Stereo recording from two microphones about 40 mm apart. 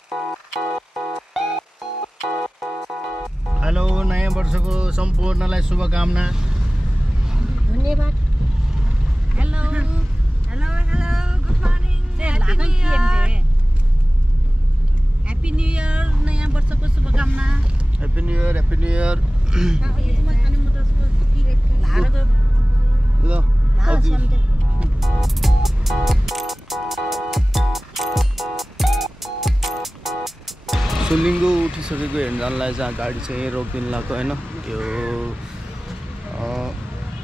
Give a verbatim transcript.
Hello, नयाँ वर्षको सम्पूर्णलाई शुभकामना। धन्यवाद। Hello hello hello good morning, happy new year, happy new year, नयाँ वर्षको शुभकामना। Happy new year, happy new year. ल सुलिङ्गो उठिसकेको हेर्नलाई जहाँ गाडी चाहिँ रोकिदिनु लाग्यो होइन। यो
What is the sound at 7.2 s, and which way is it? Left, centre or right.
Boat, centre.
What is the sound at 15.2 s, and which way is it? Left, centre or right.
Vehicle, right.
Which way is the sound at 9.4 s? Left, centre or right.
Right.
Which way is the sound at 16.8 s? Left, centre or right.
Right.